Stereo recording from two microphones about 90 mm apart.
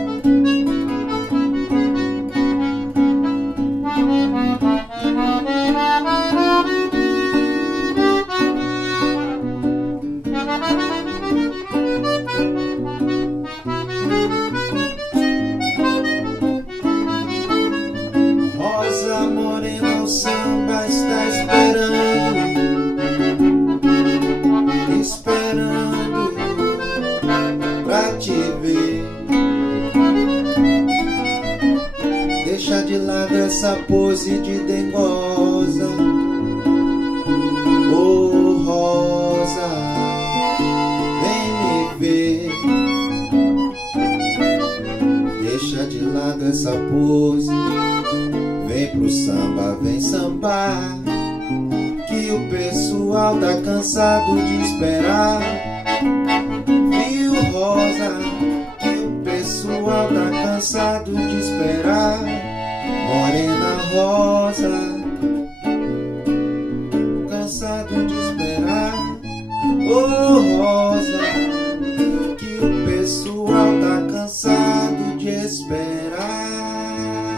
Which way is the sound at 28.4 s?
20° right (ahead or behind).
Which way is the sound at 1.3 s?
5° left (ahead or behind).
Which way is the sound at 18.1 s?
15° right (ahead or behind).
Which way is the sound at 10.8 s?
10° left (ahead or behind).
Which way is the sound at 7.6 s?
10° left (ahead or behind).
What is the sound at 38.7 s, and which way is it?
Music, 15° right (ahead or behind).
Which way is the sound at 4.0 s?
10° left (ahead or behind).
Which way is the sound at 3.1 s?
5° left (ahead or behind).